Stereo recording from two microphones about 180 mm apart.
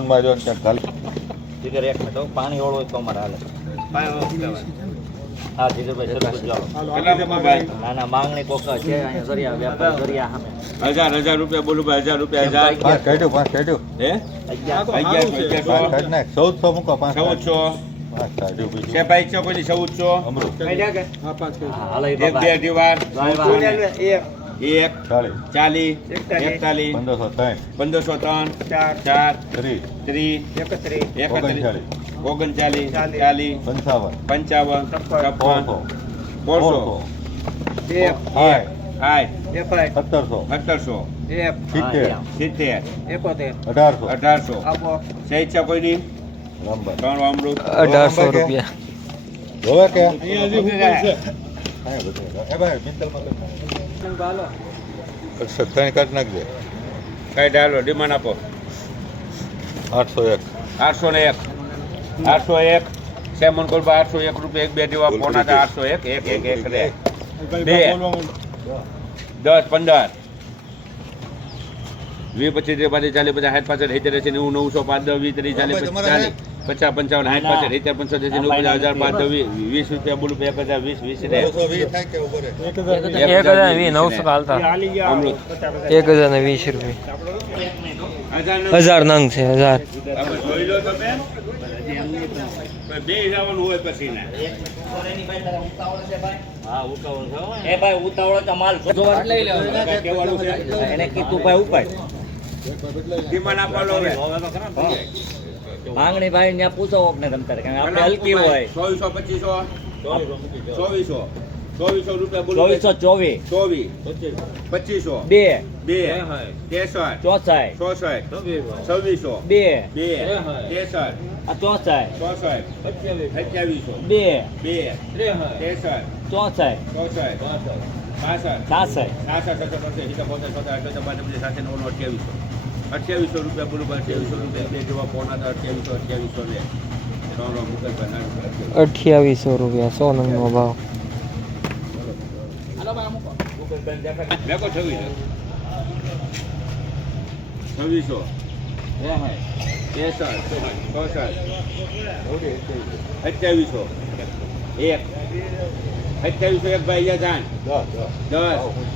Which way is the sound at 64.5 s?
70° right (ahead or behind).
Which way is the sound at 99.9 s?
50° right (ahead or behind).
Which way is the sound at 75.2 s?
65° right (ahead or behind).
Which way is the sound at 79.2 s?
65° right (ahead or behind).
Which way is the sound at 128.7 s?
35° left (ahead or behind).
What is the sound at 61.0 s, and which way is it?
Speech, 60° right (ahead or behind).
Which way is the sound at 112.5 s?
50° left (ahead or behind).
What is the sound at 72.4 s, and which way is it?
Speech, 70° right (ahead or behind).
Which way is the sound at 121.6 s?
40° left (ahead or behind).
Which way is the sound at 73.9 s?
70° right (ahead or behind).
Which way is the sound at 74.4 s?
20° right (ahead or behind).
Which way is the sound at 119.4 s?
60° left (ahead or behind).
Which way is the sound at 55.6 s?
50° right (ahead or behind).